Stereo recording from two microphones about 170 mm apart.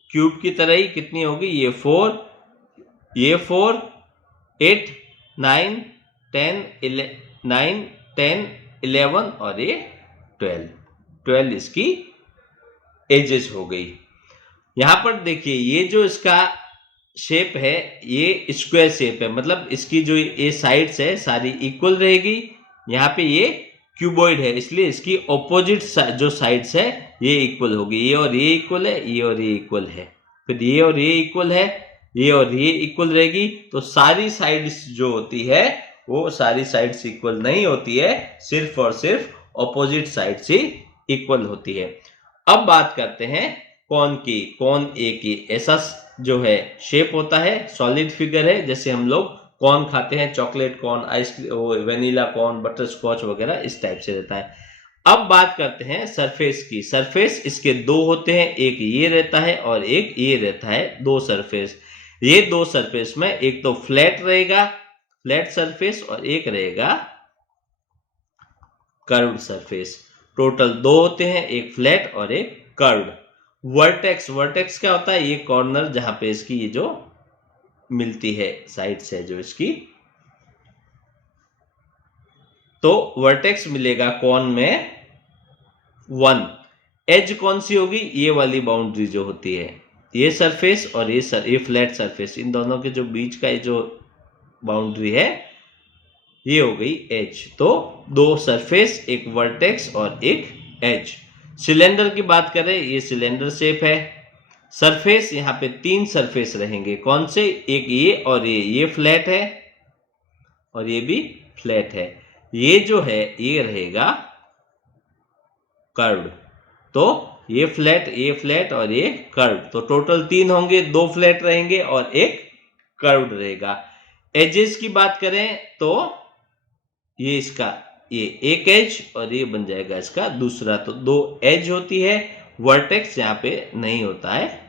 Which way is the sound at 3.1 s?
40° left (ahead or behind).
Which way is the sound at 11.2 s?
40° left (ahead or behind).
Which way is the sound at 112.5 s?
40° left (ahead or behind).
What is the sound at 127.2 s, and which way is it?
Speech, 40° left (ahead or behind).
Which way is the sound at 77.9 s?
45° left (ahead or behind).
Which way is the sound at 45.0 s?
45° left (ahead or behind).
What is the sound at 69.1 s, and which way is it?
Speech, 45° left (ahead or behind).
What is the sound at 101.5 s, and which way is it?
A man's voice, 40° left (ahead or behind).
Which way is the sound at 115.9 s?
40° left (ahead or behind).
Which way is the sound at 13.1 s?
40° left (ahead or behind).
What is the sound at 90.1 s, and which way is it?
Speech, 50° left (ahead or behind).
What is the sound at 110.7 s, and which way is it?
A man's voice, 40° left (ahead or behind).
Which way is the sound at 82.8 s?
45° left (ahead or behind).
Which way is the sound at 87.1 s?
45° left (ahead or behind).